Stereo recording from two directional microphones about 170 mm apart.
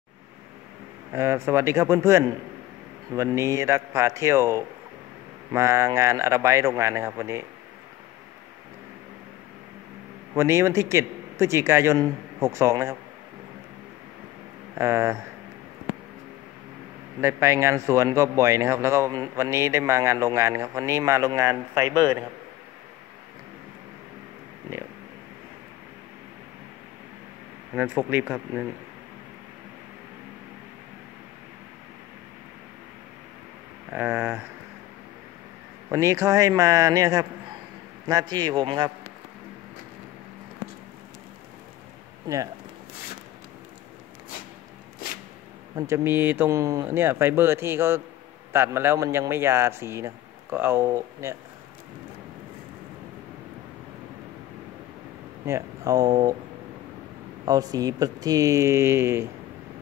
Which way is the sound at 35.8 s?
20° right (ahead or behind).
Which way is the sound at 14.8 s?
15° right (ahead or behind).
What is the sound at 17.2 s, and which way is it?
Speech, 15° right (ahead or behind).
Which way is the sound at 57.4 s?
20° right (ahead or behind).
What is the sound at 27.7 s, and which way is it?
A man's voice, 10° right (ahead or behind).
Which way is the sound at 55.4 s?
20° right (ahead or behind).